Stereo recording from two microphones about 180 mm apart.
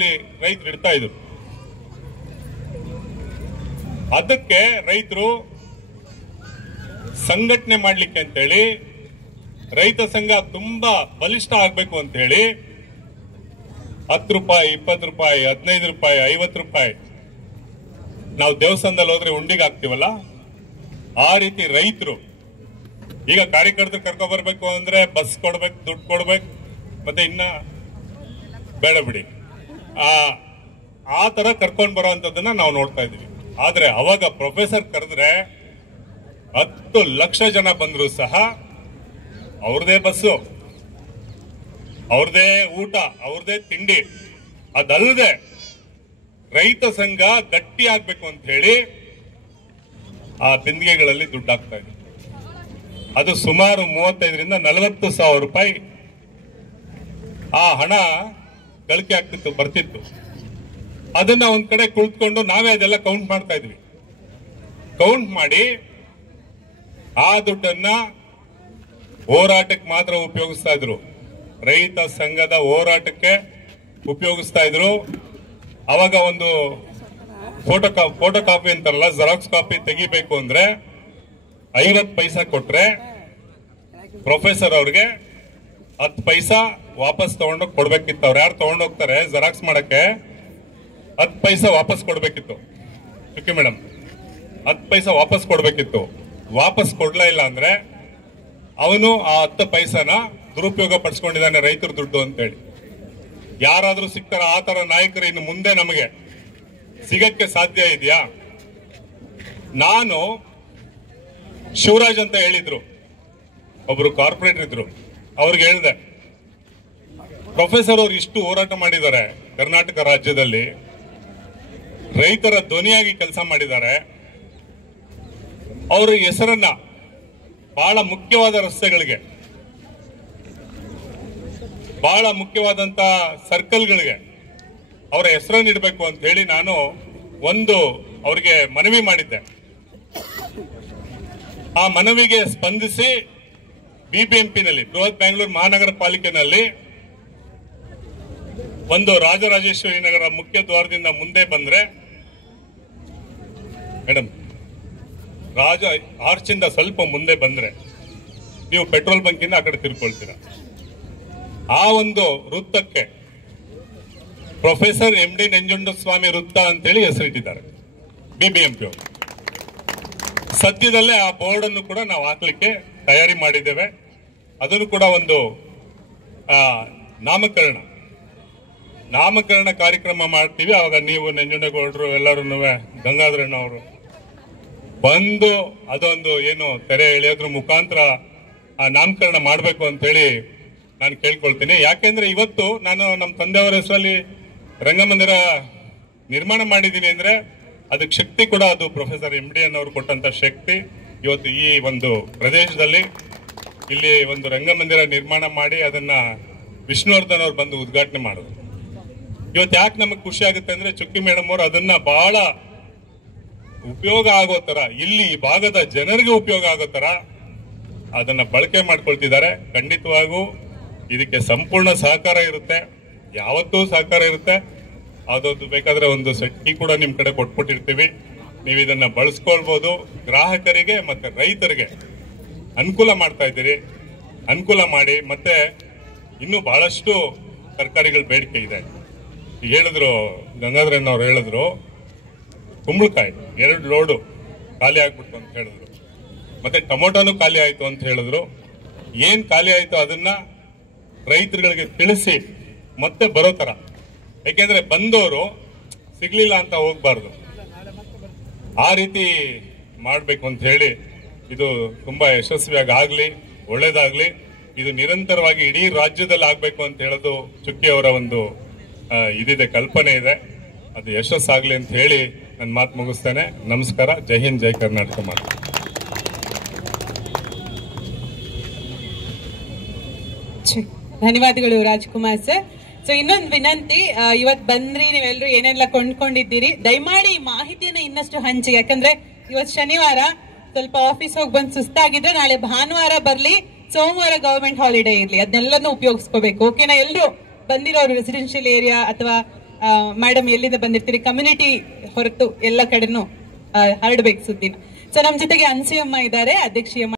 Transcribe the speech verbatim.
ರೈತರು ಇಡ್ತಾ ಇದ್ರು. ಅದಕ್ಕೆ ರೈತರು ಸಂಘಟನೆ ಮಾಡ್ಲಿಕ್ಕೆ ಅಂತೇಳಿ, ರೈತ ಸಂಘ ತುಂಬಾ ಬಲಿಷ್ಠ ಆಗ್ಬೇಕು ಅಂತ ಹೇಳಿ ಹತ್ತು ರೂಪಾಯಿ ಇಪ್ಪತ್ತು ರೂಪಾಯಿ ಹದಿನೈದು ರೂಪಾಯಿ ಐವತ್ತು ರೂಪಾಯಿ ನಾವು ದೇವಸ್ಥಾನದಲ್ಲಿ ಹೋದ್ರೆ ಉಂಡಿಗೆ ಹಾಕ್ತಿವಲ್ಲ, ಆ ರೀತಿ ರೈತರು ಈಗ ಕಾರ್ಯಕರ್ತರು ಕರ್ಕೊ ಬರ್ಬೇಕು ಅಂದ್ರೆ ಬಸ್ ಕೊಡ್ಬೇಕು, ದುಡ್ಡು ಕೊಡ್ಬೇಕು, ಮತ್ತೆ ಇನ್ನ ಬೇಡ ಬಿಡಿ ಆ ಆ ತರ ಕರ್ಕೊಂಡ್ ಬರುವಂತದನ್ನ ನಾವು ನೋಡ್ತಾ ಇದೀವಿ. ಆದ್ರೆ ಅವಾಗ ಪ್ರೊಫೆಸರ್ ಕರೆದ್ರೆ ಹತ್ತು ಲಕ್ಷ ಜನ ಬಂದ್ರು ಸಹ ಅವ್ರದೇ ಬಸ್ಸು, ಅವ್ರದೇ ಊಟ, ಅವ್ರದೇ ತಿಂಡಿ. ಅದಲ್ಲದೆ ರೈತ ಸಂಘ ಗಟ್ಟಿ ಆಗ್ಬೇಕು ಅಂತ ಹೇಳಿ ಆ ಬಿಂದಿಗೆಗಳಲ್ಲಿ ದುಡ್ಡು ಹಾಕ್ತಾ ಇದೆ. ಅದು ಸುಮಾರು ಮೂವತ್ತೈದರಿಂದ ನಲವತ್ತು ಸಾವಿರ ರೂಪಾಯಿ ಆ ಹಣ ಗಳಿಕೆ ಆಗ್ತಿತ್ತು, ಬರ್ತಿತ್ತು. ಅದನ್ನ ಒಂದ್ ಕಡೆ ಕುಳಿತುಕೊಂಡು ನಾವೇ ಅದೆಲ್ಲ ಕೌಂಟ್ ಮಾಡ್ತಾ ಇದ್ವಿ. ಕೌಂಟ್ ಮಾಡಿ ಆ ದುಡ್ಡನ್ನ ಹೋರಾಟಕ್ಕೆ ಮಾತ್ರ ಉಪಯೋಗಿಸ್ತಾ ಇದ್ರು, ರೈತ ಸಂಘದ ಹೋರಾಟಕ್ಕೆ ಉಪಯೋಗಿಸ್ತಾ ಇದ್ರು. ಅವಾಗ ಒಂದು ಫೋಟೋ ಫೋಟೋ ಕಾಪಿ ಅಂತಾರಲ್ಲ, ಜೆರಾಕ್ಸ್ ಕಾಪಿ ತೆಗಿಬೇಕು ಅಂದ್ರೆ ಐವತ್ತು ಪೈಸಾ ಕೊಟ್ರೆ ಪ್ರೊಫೆಸರ್ ಅವ್ರಿಗೆ ಹತ್ತು ಪೈಸಾ ವಾಪಸ್ ತಗೊಂಡೋಗಿ ಕೊಡ್ಬೇಕಿತ್ತು. ಅವ್ರು ಯಾರು ತಗೊಂಡೋಗ್ತಾರೆ ಜೆರಾಕ್ಸ್ ಮಾಡಕ್ಕೆ ಹತ್ತು ಪೈಸಾ ವಾಪಸ್ ಕೊಡ್ಬೇಕಿತ್ತು. ಓಕೆ ಮೇಡಮ್, ಹತ್ತು ಪೈಸಾ ವಾಪಸ್ ಕೊಡ್ಬೇಕಿತ್ತು. ವಾಪಸ್ ಕೊಡ್ಲಾ ಇಲ್ಲ ಅಂದ್ರೆ ಅವನು ಆ ಹತ್ತು ಪೈಸಾನ ದುರುಪಯೋಗ ಪಡಿಸ್ಕೊಂಡಿದ್ದಾನೆ ರೈತರ ದುಡ್ಡು ಅಂತೇಳಿ. ಯಾರಾದ್ರೂ ಸಿಗ್ತಾರ ಆ ತರ ನಾಯಕರು ಇನ್ನು ಮುಂದೆ ನಮಗೆ ಸಿಗಕ್ಕೆ ಸಾಧ್ಯ ಇದೆಯಾ? ನಾನು ಶಿವರಾಜ್ ಅಂತ ಹೇಳಿದ್ರು, ಒಬ್ರು ಕಾರ್ಪೊರೇಟರ್ ಇದ್ರು, ಅವ್ರಿಗೆ ಹೇಳಿದೆ, ಪ್ರೊಫೆಸರ್ ಅವರು ಇಷ್ಟು ಹೋರಾಟ ಮಾಡಿದ್ದಾರೆ ಕರ್ನಾಟಕ ರಾಜ್ಯದಲ್ಲಿ, ರೈತರ ಧ್ವನಿಯಾಗಿ ಕೆಲಸ ಮಾಡಿದ್ದಾರೆ, ಅವರ ಹೆಸರನ್ನ ಬಹಳ ಮುಖ್ಯವಾದ ರಸ್ತೆಗಳಿಗೆ, ಬಹಳ ಮುಖ್ಯವಾದಂತ ಸರ್ಕಲ್ಗಳಿಗೆ ಅವರ ಹೆಸರನ್ನು ಇಡಬೇಕು ಅಂತ ಹೇಳಿ ನಾನು ಒಂದು ಅವರಿಗೆ ಮನವಿ ಮಾಡಿದ್ದೆ. ಆ ಮನವಿಗೆ ಸ್ಪಂದಿಸಿ ಬಿಬಿಎಂಪಿನಲ್ಲಿ, ಬೃಹತ್ ಬೆಂಗಳೂರು ಮಹಾನಗರ ಪಾಲಿಕೆನಲ್ಲಿ ಒಂದು ರಾಜರಾಜೇಶ್ವರಿ ನಗರ ಮುಖ್ಯ ದ್ವಾರದಿಂದ ಮುಂದೆ ಬಂದ್ರೆ ಮೇಡಮ್, ರಾಜ ಆರ್ಚಿಂದ ಸ್ವಲ್ಪ ಮುಂದೆ ಬಂದ್ರೆ ನೀವು ಪೆಟ್ರೋಲ್ ಬಂಕಿಂದ ಆ ಕಡೆ ತಿರ್ಕೊಳ್ತೀರ. ಆ ಒಂದು ವೃತ್ತಕ್ಕೆ ಪ್ರೊಫೆಸರ್ ಎಂ ಡಿ ನಂಜುಂಡಸ್ವಾಮಿ ವೃತ್ತ ಅಂತೇಳಿ ಹೆಸರಿಟ್ಟಿದ್ದಾರೆ ಬಿಬಿಎಂಪಿ ಅವರು. ಸದ್ಯದಲ್ಲೇ ಆ ಬೋರ್ಡ್ ಅನ್ನು ಕೂಡ ನಾವು ಹಾಕ್ಲಿಕ್ಕೆ ತಯಾರಿ ಮಾಡಿದ್ದೇವೆ. ಅದನ್ನು ಕೂಡ ಒಂದು ನಾಮಕರಣ ನಾಮಕರಣ ಕಾರ್ಯಕ್ರಮ ಮಾಡ್ತೀವಿ. ಅವಾಗ ನೀವು ನಂಜುಂಡೇಗೌಡರು ಎಲ್ಲರೂ ಗಂಗಾಧರಣ್ಣವರು ಬಂದು ಅದೊಂದು ಏನು ತೆರೆ ಎಳೆಯೋದ್ರ ಮುಖಾಂತರ ಆ ನಾಮಕರಣ ಮಾಡಬೇಕು ಅಂತೇಳಿ ನಾನು ಕೇಳ್ಕೊಳ್ತೀನಿ. ಯಾಕೆಂದ್ರೆ ಇವತ್ತು ನಾನು ನಮ್ಮ ತಂದೆಯವರ ಹೆಸರಲ್ಲಿ ರಂಗಮಂದಿರ ನಿರ್ಮಾಣ ಮಾಡಿದ್ದೀನಿ ಅಂದ್ರೆ ಅದಕ್ಕೆ ಶಕ್ತಿ ಕೂಡ ಅದು ಪ್ರೊಫೆಸರ್ ಎಂ ಡಿ ಅನ್ನೋರು ಕೊಟ್ಟಂತ ಶಕ್ತಿ. ಇವತ್ತು ಈ ಒಂದು ಪ್ರದೇಶದಲ್ಲಿ ಇಲ್ಲಿ ಒಂದು ರಂಗಮಂದಿರ ನಿರ್ಮಾಣ ಮಾಡಿ ಅದನ್ನ ವಿಷ್ಣುವರ್ಧನ್ ಅವ್ರು ಬಂದು ಉದ್ಘಾಟನೆ ಮಾಡಿದ್ರು. ಇವತ್ತು ಯಾಕೆ ನಮಗೆ ಖುಷಿ ಆಗುತ್ತೆ ಅಂದ್ರೆ ಚುಕ್ಕಿ ಮೇಡಮ್ ಅವರು ಅದನ್ನ ಬಹಳ ಉಪಯೋಗ ಆಗೋ ತರ, ಇಲ್ಲಿ ಭಾಗದ ಜನರಿಗೆ ಉಪಯೋಗ ಆಗೋ ತರ ಅದನ್ನ ಬಳಕೆ ಮಾಡ್ಕೊಳ್ತಿದ್ದಾರೆ. ಖಂಡಿತವಾಗೂ ಇದಕ್ಕೆ ಸಂಪೂರ್ಣ ಸಹಕಾರ ಇರುತ್ತೆ, ಯಾವತ್ತೂ ಸಹಕಾರ ಇರುತ್ತೆ. ಅದೊಂದು ಬೇಕಾದ್ರೆ ಒಂದು ಸೆಟ್ಟಿ ಕೂಡ ನಿಮ್ ಕಡೆ ಕೊಟ್ಬಿಟ್ಟಿರ್ತೀವಿ, ನೀವು ಇದನ್ನ ಬಳಸ್ಕೊಳ್ಬಹುದು. ಗ್ರಾಹಕರಿಗೆ ಮತ್ತೆ ರೈತರಿಗೆ ಅನುಕೂಲ ಮಾಡ್ತಾ ಇದ್ದೀರಿ, ಅನುಕೂಲ ಮಾಡಿ. ಮತ್ತೆ ಇನ್ನೂ ಬಹಳಷ್ಟು ತರಕಾರಿಗಳ ಬೇಡಿಕೆ ಇದೆ. ಹೇಳಿದ್ರು ಗಂಗಾಧರಣ್ಣವ್ರು ಹೇಳಿದ್ರು, ಕುಂಬಳಕಾಯಿ ಎರಡು ಲೋಡು ಖಾಲಿ ಆಗ್ಬಿಟ್ಟು ಅಂತ ಹೇಳಿದ್ರು, ಮತ್ತೆ ಟೊಮೊಟೊನು ಖಾಲಿ ಆಯ್ತು ಅಂತ ಹೇಳಿದ್ರು. ಏನ್ ಖಾಲಿ ಆಯ್ತು ಅದನ್ನ ರೈತರುಗಳಿಗೆ ತಿಳಿಸಿ ಮತ್ತೆ ಬರೋ ತರ, ಯಾಕೆಂದ್ರೆ ಬಂದವರು ಸಿಗ್ಲಿಲ್ಲ ಅಂತ ಹೋಗ್ಬಾರ್ದು, ಆ ರೀತಿ ಮಾಡ್ಬೇಕು ಅಂತ ಹೇಳಿ ಇದು ತುಂಬಾ ಯಶಸ್ವಿಯಾಗಿ ಆಗ್ಲಿ, ಒಳ್ಳೇದಾಗ್ಲಿ. ಇದು ನಿರಂತರವಾಗಿ ಇಡೀ ರಾಜ್ಯದಲ್ಲಿ ಆಗ್ಬೇಕು ಅಂತ ಹೇಳೋದು ಚುಕ್ಕಿ ಅವರ ಒಂದು ಇದಿದೆ, ಕಲ್ಪನೆ ಇದೆ. ಅದು ಯಶಸ್ಸಾಗ್ಲಿ ಅಂತ ಹೇಳಿ ನನ್ನ ಮಾತು ಮುಗಿಸ್ತೇನೆ. ನಮಸ್ಕಾರ. ಜೈ ಹಿಂದ್, ಜೈ ಕರ್ನಾಟಕ. ಮಾತು ಧನ್ಯವಾದಗಳು ರಾಜ್ಕುಮಾರ್ ಸರ್. ಸೊ ಇನ್ನೊಂದು ವಿನಂತಿ, ಇವತ್ ಬಂದ್ರಿ ನೀವೆಲ್ಲರೂ ಏನೆಲ್ಲ ಕೊಂಡ್ಕೊಂಡಿದ್ದೀರಿ, ದಯಮಾಡಿ ಮಾಹಿತಿಯನ್ನ ಇನ್ನಷ್ಟು ಹಂಚಿ. ಯಾಕಂದ್ರೆ ಇವತ್ ಶನಿವಾರ ಸ್ವಲ್ಪ ಆಫೀಸ್ ಹೋಗಿ ಬಂದು ಸುಸ್ತಾಗಿದ್ರೆ ನಾಳೆ ಭಾನುವಾರ ಬರ್ಲಿ, ಸೋಮವಾರ ಗವರ್ಮೆಂಟ್ ಹಾಲಿಡೇ ಇರ್ಲಿ, ಅದನ್ನೆಲ್ಲನೂ ಉಪಯೋಗಿಸ್ಕೋಬೇಕು. ಓಕೆನಾ? ಎಲ್ರು ಬಂದಿರೋರು ರೆಸಿಡೆನ್ಷಿಯಲ್ ಏರಿಯಾ ಅಥವಾ ಮೇಡಮ್ ಎಲ್ಲಿಂದ ಬಂದಿರ್ತೀರಿ, ಕಮ್ಯುನಿಟಿ ಹೊರತು ಎಲ್ಲ ಕಡೆನೂ ಹರಡ್ಬೇಕು ಸುದ್ದಿನ. ಸೊ ನಮ್ ಜೊತೆಗೆ ಅನ್ಸೂಯಮ್ಮ ಇದ್ದಾರೆ, ಅಧ್ಯಕ್ಷೀಯಮ್ಮ.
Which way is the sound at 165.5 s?
35° left (ahead or behind).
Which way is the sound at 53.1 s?
30° left (ahead or behind).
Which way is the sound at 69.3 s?
35° left (ahead or behind).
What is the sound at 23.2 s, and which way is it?
A man's voice, 35° left (ahead or behind).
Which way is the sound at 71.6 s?
35° left (ahead or behind).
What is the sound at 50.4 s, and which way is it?
A man's voice, 30° left (ahead or behind).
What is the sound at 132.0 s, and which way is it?
A man's voice, 35° left (ahead or behind).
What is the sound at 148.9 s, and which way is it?
A man's voice, 35° left (ahead or behind).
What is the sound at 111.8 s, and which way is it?
A man's voice, 35° left (ahead or behind).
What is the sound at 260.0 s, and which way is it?
A man's voice, 30° left (ahead or behind).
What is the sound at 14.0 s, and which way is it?
A man's voice, 35° left (ahead or behind).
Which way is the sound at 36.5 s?
35° left (ahead or behind).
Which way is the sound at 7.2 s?
35° left (ahead or behind).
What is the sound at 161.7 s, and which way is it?
A man's voice, 35° left (ahead or behind).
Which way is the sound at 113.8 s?
35° left (ahead or behind).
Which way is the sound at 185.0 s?
30° left (ahead or behind).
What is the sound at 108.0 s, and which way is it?
A man's voice, 35° left (ahead or behind).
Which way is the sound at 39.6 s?
30° left (ahead or behind).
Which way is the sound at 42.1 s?
30° left (ahead or behind).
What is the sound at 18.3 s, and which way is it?
A man's voice, 35° left (ahead or behind).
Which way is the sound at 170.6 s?
35° left (ahead or behind).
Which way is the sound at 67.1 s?
30° left (ahead or behind).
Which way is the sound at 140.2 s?
25° right (ahead or behind).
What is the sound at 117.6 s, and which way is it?
A man's voice, 35° left (ahead or behind).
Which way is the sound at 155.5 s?
35° left (ahead or behind).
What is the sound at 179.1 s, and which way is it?
A man's voice, 35° left (ahead or behind).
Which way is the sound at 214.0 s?
30° left (ahead or behind).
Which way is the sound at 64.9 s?
30° left (ahead or behind).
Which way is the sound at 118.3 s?
35° left (ahead or behind).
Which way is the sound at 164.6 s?
35° left (ahead or behind).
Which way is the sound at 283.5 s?
30° left (ahead or behind).